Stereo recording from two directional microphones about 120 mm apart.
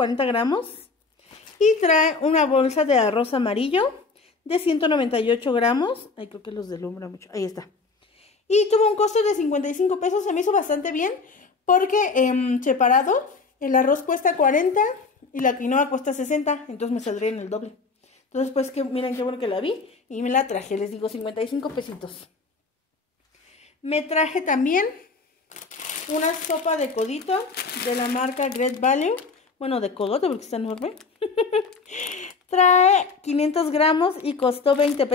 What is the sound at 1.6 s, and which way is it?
Speech, 75° left (ahead or behind).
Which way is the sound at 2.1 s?
65° left (ahead or behind).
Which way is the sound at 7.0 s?
25° left (ahead or behind).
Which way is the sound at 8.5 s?
65° left (ahead or behind).